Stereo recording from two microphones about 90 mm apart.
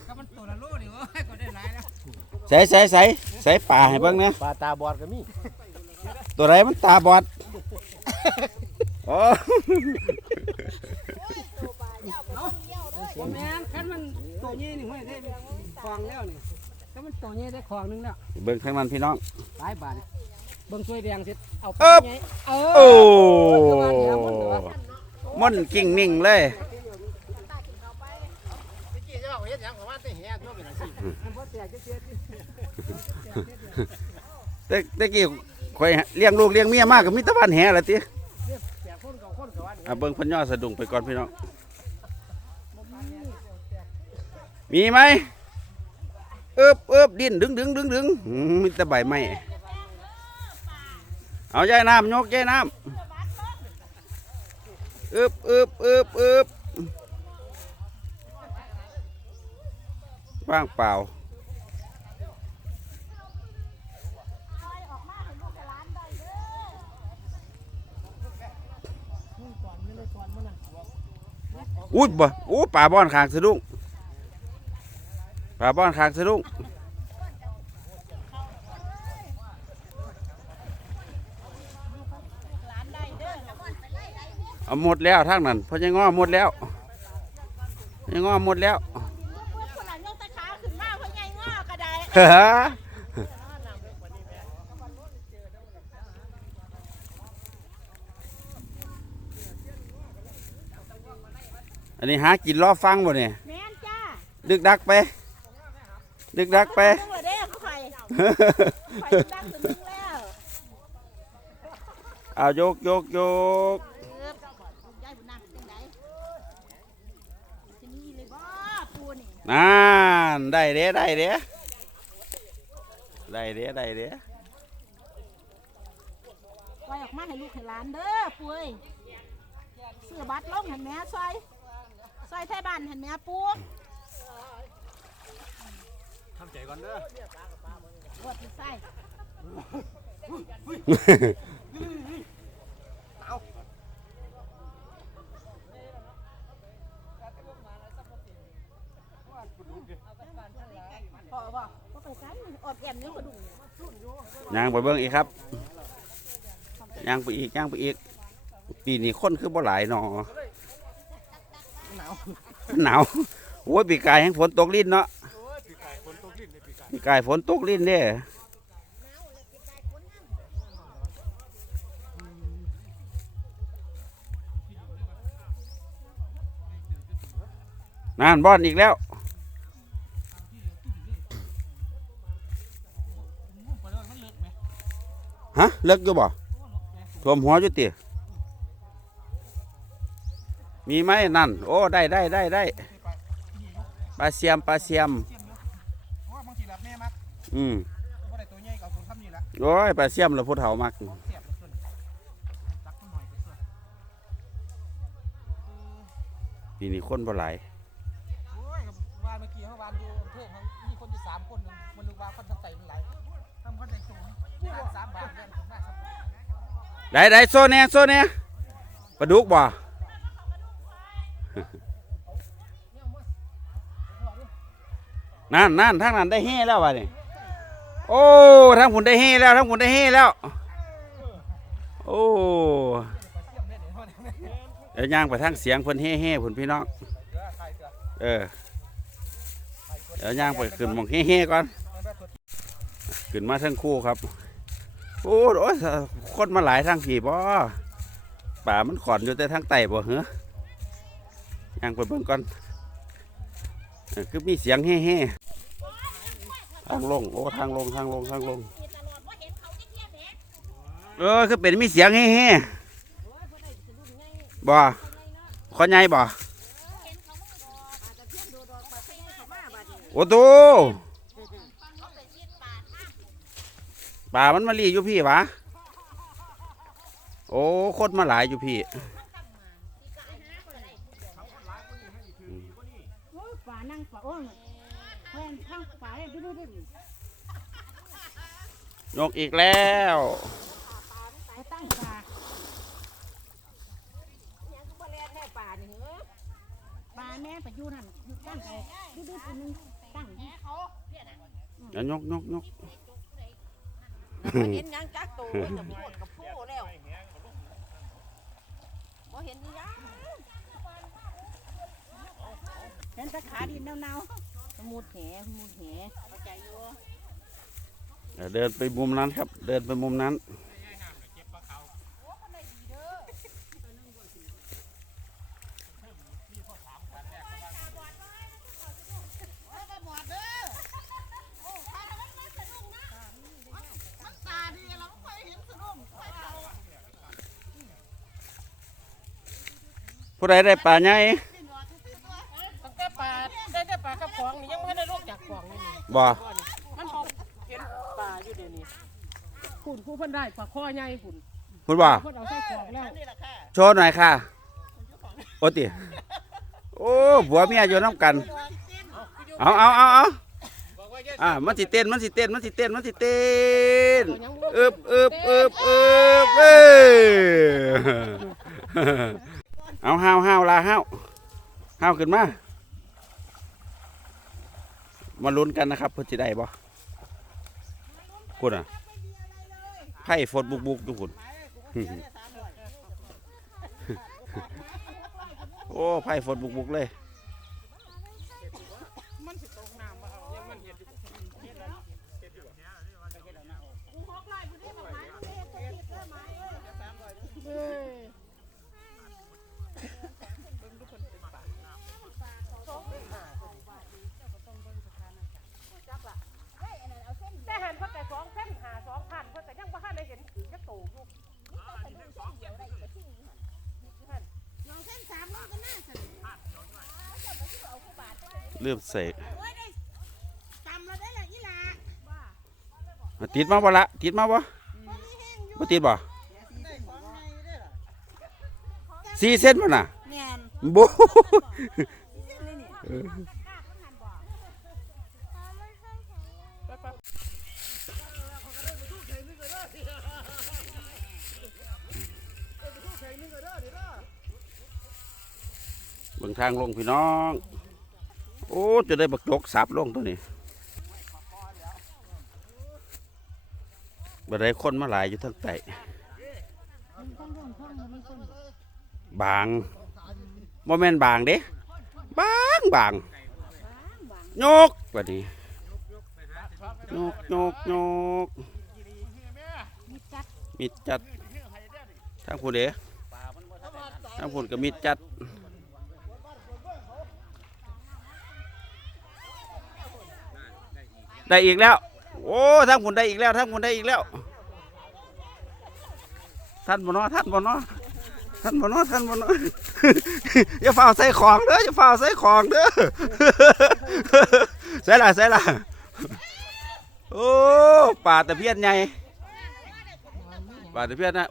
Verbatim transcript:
ก็มันตัวละโลนี่วะก็ได้หลายแล้วใส่ใส่ใส่ใส่ปลาให้เบิ่งนะปลาตาบอดก็มีตัวไรมันตาบอดโอ้แม่นคันมันตัวนี้นี่ห้วยได้คลองแล้วนี่ถ้ามันตัวนี้ได้คลองนึงแล้วเบิ่งข้างมันพี่น้องหลายบาทเบิ่งช่วยแดงสิเอาไปไงเออโอ้ม่อนกิ่งนิ่งเลยแต่แต่กี้คอยเลี้ยงลูกเลี้ยงเมียมากกับมิตรบ้านแห่ละทีเบิ่งพันย่อสะดุ้งไปก่อนพี่น้องมีไหมเอิบเอิบดิ้นดึงดึงดึงดึงมิตรใบไม้เอาใจน้ำยกใจน้ำเอิบเอิบเอิบเอิบว่างเปล่าอุ้ยบ่อู้ป่าบ้อนขางสะดุ้งป่าบ้อนขางสะดุ้งเอาหมดแล้วทางนั้นเพราะยังง้อหมดแล้วยังง้อหมดแล้วอันนี้หากินล้อฟังบ่เนี่ยแม่นจ้าดึกดักไปดึกดักไปเอาโยกโยกโยกนั่นได้เด้ได้เด้ได้เด้ได้เด้ปล่อยออกมาให้ลูกให้หลานเด้อปุ้ยเสื้อบัดลงเห็นไหมซอยซอยไทยบ้านเห็นไหมปูทำใจก่อนเด้อรวดใส่ย่างไปเบิ้งอีกครับย่างไปอีกย่างไปอีกปีนี้คนคือบ่หลายหนอหนาวหนาวโอ้ยปีกายแห้งฝนตกลิ้นเนาะปีกายฝนตกลิ้นเนี่ยนั่นบอลอีกแล้วฮะเลิกอยู่บ่ท่วมหัวอยู่ติมีไหมนั่นโอ้ได้ได้ได้ได้ปลาเสียมปลาเสียมอืมโอ้ยปลาเสียมเราพูดเถามากปีนี้คนบ่หลายว่าเมื่อกี้เขาวานดูเพื่อนเขามีคนอยู่สามคนมันนึกว่าคนทำไต่มันหลายทำคนไต่สูงสามบาทได้ได้โซเน่โซเน่ปลาดุกบ่นั่นนั่นทั้งนั้นได้เฮ่แล้ววะนี่โอ้ทั้งผุนได้เฮ่แล้วทั้งผุนได้เฮ่แล้วโอ้เดี๋ยวย่างไปทั้งเสียงเพิ่นเฮ่เฮ่ผุนพี่น้องเออเดี๋ยวย่างไปขึ้นมองเฮ่เฮ่ก่อนขึ้นมาทั้งคู่ครับโอ้โหคนมาหลายทางผีบ่ป่ามันขอนอยู่แต่ทางไต่บ่เหรอย่างไปเบิ่งก่อนคือมีเสียงเฮ่เฮ่ทางลงโอ้ทางลงทางลงทางลงเออคือเป็นมีเสียงเฮ่เฮ่ บ่ขอใหญ่บ่โอ้โตป่ามันมาลีอยู่พี่วะโอ้โคตรมาหลายอยู่พี่ป่านั่งป่าโอ้ยแทนข้างป่าให้ดูดูดิยกอีกแล้วตั้งป่าป่านี่เหรอป่าแม่ไปอยู่นั่นอยู่ตั้งไปดูดูคนนึงตั้งเขาอย่ายกยกยกเห็นยังจักตัวจะมีหมดกับผู้แล้วพอเห็นยังเห็นตะขาดินเน่าๆสมุดแหสมุดแหเข้าใจอยู่เดินไปมุมนั้นครับเดินไปมุมนั้นผู้ใดได้ปลาใหญ่ตั้งแต่ปลาได้แต่ปลากระป๋องนี่ยังไม่ได้ลูกจากกล่องนี่บ่มันเห็นปลาอยู่เดี๋ยวนี้คุณผู้เพิ่นได้ปลาข้อใหญ่คุณคุณบ่เพิ่นเอาใส่กล่องแล้วโชว์หน่อยค่ะโอ้ติโอ้ผัวเมียอยู่น้ำกันเอาเอาเอาเอาอ่ามันสิเต้นมันสิเต้นมันสิเต้นมันสิเต้นเอิบเอิบเอิบเอิบเอ้เอาห้าวห้าวลาห้าวห้าวขึ้นมามาลุ้นกันนะครับเพื่อจะได้บ่คุณอ่ะไพ่ฝนบุกบุกทุกคนโอ้ไพ่ฝนบุกบุกเลยแต่หันพักแต่สองเส้นหาสองพันเพื่อแต่ยังบ้านเลยเห็นถือแค่โตอยู่เริ่มเสกติดมาบ่ละติดมาบ่บ่ติดบ่สี่เส้นมันน่ะบ่เบิ่งทางลงพี่น้องโอ้จะได้บักจกสับลงตัวนี้บ่ได้คนมาหลายอยู่ทั้งไตบางโมเมนต์บางเด้บางบางยกแบบนี้ยกยกยกมิดจัดทางพูดเด้ทางพูดกับมิดจัดได้อีกแล้วโอ้ทั้งผลได้อีกแล้วทั้งผลได้อีกแล้วท่านบ่เนาะท่านบ่เนาะท่านบ่เนาะท่านบ่เนาะอย่าฝ่าใส่ของเด้ออย่าฝ่าใส่ของเด้อใส่ละใส่ละโอ้ป่าตะเพียนใหญ่ป่าตะเพียนนะ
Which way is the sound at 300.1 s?
5° right (ahead or behind).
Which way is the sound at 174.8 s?
15° right (ahead or behind).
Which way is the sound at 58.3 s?
10° right (ahead or behind).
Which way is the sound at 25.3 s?
25° right (ahead or behind).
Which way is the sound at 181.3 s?
45° right (ahead or behind).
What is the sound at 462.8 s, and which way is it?
Speech, 15° right (ahead or behind).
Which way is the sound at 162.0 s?
Centre (ahead or behind).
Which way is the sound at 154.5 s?
35° right (ahead or behind).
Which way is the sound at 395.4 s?
30° right (ahead or behind).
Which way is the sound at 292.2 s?
50° left (ahead or behind).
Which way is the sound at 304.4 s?
20° right (ahead or behind).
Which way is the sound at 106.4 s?
30° right (ahead or behind).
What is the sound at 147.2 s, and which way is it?
Vehicle, 10° right (ahead or behind).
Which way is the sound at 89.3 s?
Centre (ahead or behind).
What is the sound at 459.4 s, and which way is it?
Speech, 10° right (ahead or behind).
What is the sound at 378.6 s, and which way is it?
Speech, 20° right (ahead or behind).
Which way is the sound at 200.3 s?
45° right (ahead or behind).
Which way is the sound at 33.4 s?
50° right (ahead or behind).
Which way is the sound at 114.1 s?
5° left (ahead or behind).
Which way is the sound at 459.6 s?
25° right (ahead or behind).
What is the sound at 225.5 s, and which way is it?
Speech, 10° right (ahead or behind).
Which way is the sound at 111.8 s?
25° right (ahead or behind).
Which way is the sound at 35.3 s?
25° right (ahead or behind).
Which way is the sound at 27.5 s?
30° right (ahead or behind).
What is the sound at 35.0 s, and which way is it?
A man's voice, 35° right (ahead or behind).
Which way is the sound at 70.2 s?
40° right (ahead or behind).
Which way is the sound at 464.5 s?
5° right (ahead or behind).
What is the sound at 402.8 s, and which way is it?
Music, 5° left (ahead or behind).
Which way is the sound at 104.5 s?
30° right (ahead or behind).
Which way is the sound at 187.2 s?
40° right (ahead or behind).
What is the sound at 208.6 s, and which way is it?
Music, 20° left (ahead or behind).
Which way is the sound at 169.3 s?
10° right (ahead or behind).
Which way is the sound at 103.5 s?
15° left (ahead or behind).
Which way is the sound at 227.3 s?
35° left (ahead or behind).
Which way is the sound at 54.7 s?
10° right (ahead or behind).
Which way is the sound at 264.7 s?
20° right (ahead or behind).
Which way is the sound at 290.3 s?
45° left (ahead or behind).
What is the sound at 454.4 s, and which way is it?
A man's voice, 5° right (ahead or behind).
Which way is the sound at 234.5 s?
10° right (ahead or behind).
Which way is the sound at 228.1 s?
20° right (ahead or behind).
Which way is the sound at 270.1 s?
10° right (ahead or behind).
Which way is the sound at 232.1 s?
10° right (ahead or behind).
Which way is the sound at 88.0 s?
20° right (ahead or behind).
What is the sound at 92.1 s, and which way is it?
Speech, 30° right (ahead or behind).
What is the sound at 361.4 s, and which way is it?
Speech, centre (ahead or behind).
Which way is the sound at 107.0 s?
20° left (ahead or behind).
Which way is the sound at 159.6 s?
25° right (ahead or behind).